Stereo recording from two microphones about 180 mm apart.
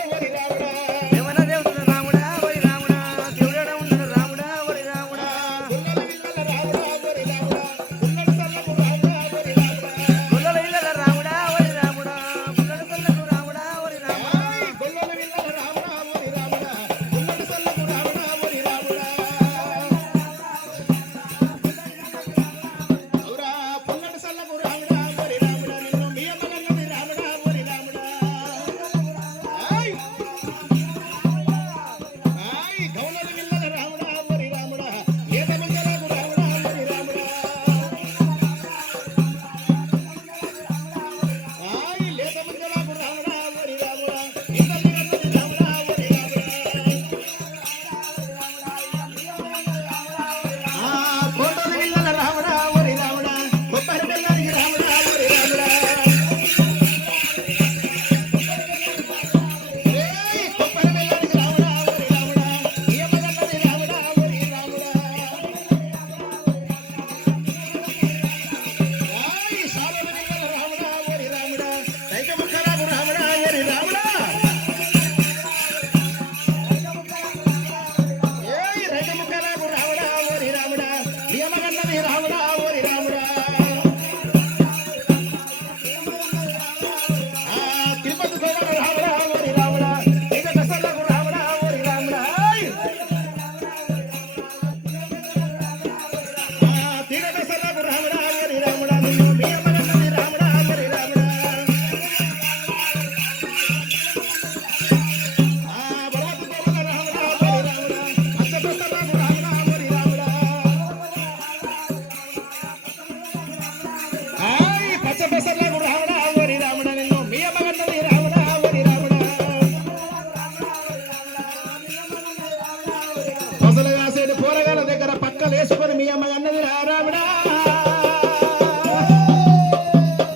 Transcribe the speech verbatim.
మీ అమ్మ అన్నది రాముడా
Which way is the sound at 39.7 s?
15° right (ahead or behind).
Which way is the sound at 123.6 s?
30° right (ahead or behind).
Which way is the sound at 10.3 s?
5° right (ahead or behind).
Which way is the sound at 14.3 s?
30° right (ahead or behind).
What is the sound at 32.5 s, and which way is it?
Music, 35° right (ahead or behind).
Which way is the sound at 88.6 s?
45° right (ahead or behind).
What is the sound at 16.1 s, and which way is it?
Music, 45° right (ahead or behind).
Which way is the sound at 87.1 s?
35° right (ahead or behind).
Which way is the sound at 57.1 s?
35° right (ahead or behind).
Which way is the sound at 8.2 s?
35° right (ahead or behind).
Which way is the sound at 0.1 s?
35° right (ahead or behind).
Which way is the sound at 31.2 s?
20° right (ahead or behind).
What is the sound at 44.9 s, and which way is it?
Music, 30° right (ahead or behind).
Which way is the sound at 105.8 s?
40° right (ahead or behind).